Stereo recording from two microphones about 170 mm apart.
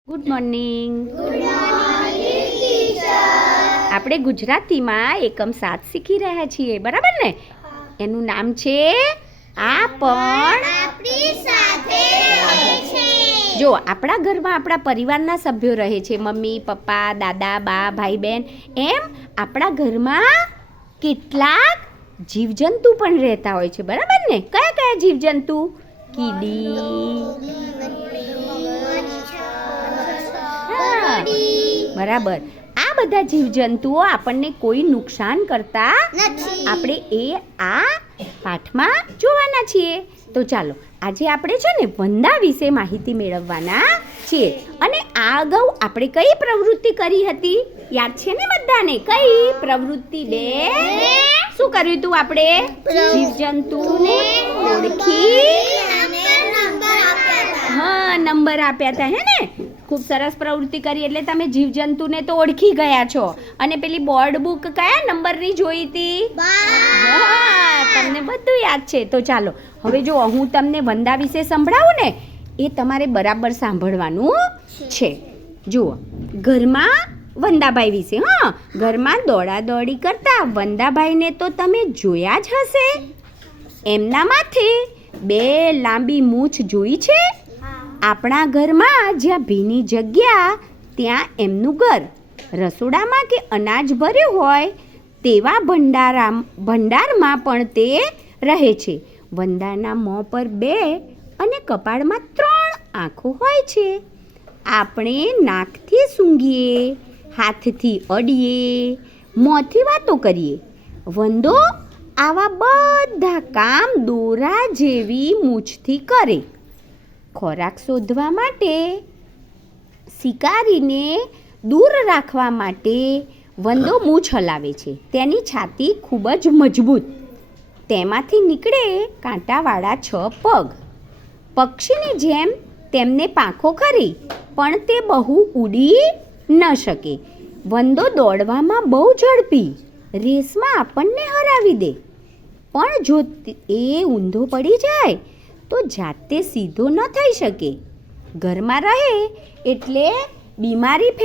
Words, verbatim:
Good morning. આપણે ગુજરાતીમાં એકમ સાત શીખી રહ્યા છીએ, બરાબર ને? એનું નામ છે આ પણ આપણી સાથે રહે છે. જો આપણા ઘરમાં આપણા પરિવારના સભ્યો રહે છે, મમ્મી, પપ્પા, દાદા, બા, ભાઈ, બહેન, એમ આપણા ઘરમાં કેટલાક જીવજંતુ પણ રહેતા હોય છે, બરાબર ને? કયા કયા જીવજંતુ? કીડી, બરાબર. આ બધા જીવજંતુઓ આપણને કોઈ નુકસાન કરતા નથી. આપણે એ આ પાઠમાં જોવાના છીએ. તો ચાલો આજે આપણે છે ને વંદા વિશે માહિતી મેળવવાના છીએ. અને આ અગાઉ આપણે કઈ પ્રવૃત્તિ કરી હતી? યાદ છે ને બધાને? કઈ પ્રવૃત્તિ? બે. શું કર્યું હતું આપણે? જીવજંતુને ઓળખી હા નંબર આપ્યા હતા, હે ને? ખૂબ સરસ પ્રવૃત્તિ કરી. એટલે તમે જીવજંતુને તો ઓળખી ગયા છો. અને પેલી બોર્ડ બુક કયા નંબરની જોઈ હતી? હા, તમને બધું યાદ છે. તો ચાલો હવે જો હું તમને વંદા વિશે સંભળાવું ને, એ તમારે બરાબર સાંભળવાનું છે. જુઓ, ઘરમાં વંદાભાઈ વિશે. હા, ઘરમાં દોડા દોડી કરતા વંદાભાઈને તો તમે જોયા જ હશે. એમના માથે બે લાંબી મૂછ જોઈ છે. આપણા ઘરમાં જ્યાં ભીની જગ્યા ત્યાં એમનું ઘર. રસોડામાં કે અનાજ ભર્યું હોય તેવા ભંડારા ભંડારમાં પણ તે રહે છે. વંદાના મોં પર બે અને કપાળમાં ત્રણ આંખો હોય છે. આપણે નાકથી સૂંઘીએ, હાથથી અડીએ, મોંથી વાતો કરીએ. વંદો આવા બધા કામ દોરા જેવી મૂછથી કરે. ખોરાક શોધવા માટે, શિકારીને દૂર રાખવા માટે વંદો મૂછ હલાવે છે. તેની છાતી ખૂબ જ મજબૂત. તેમાંથી નીકળે કાંટાવાળા છ પગ. પક્ષીની જેમ તેમને પાંખો ખરી, પણ તે બહુ ઉડી ન શકે. વંદો દોડવામાં બહુ ઝડપી, રેસમાં આપણને હરાવી દે. પણ જો એ ઊંધો પડી જાય તો જાતે સીધો ન થઈ શકે. ઘરમાં રહે એટલે બીમારી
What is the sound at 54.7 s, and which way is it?
A child's voice, 10° left (ahead or behind).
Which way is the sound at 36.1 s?
75° right (ahead or behind).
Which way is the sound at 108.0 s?
5° right (ahead or behind).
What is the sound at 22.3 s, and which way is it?
Speech, centre (ahead or behind).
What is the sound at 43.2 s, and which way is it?
Speech, 15° right (ahead or behind).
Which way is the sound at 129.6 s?
5° right (ahead or behind).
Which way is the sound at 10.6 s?
45° right (ahead or behind).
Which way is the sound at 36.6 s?
15° right (ahead or behind).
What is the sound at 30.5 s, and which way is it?
Music, centre (ahead or behind).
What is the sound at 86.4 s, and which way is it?
A woman's voice, 10° right (ahead or behind).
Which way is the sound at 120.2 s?
5° right (ahead or behind).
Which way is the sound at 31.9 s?
Centre (ahead or behind).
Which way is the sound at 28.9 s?
45° left (ahead or behind).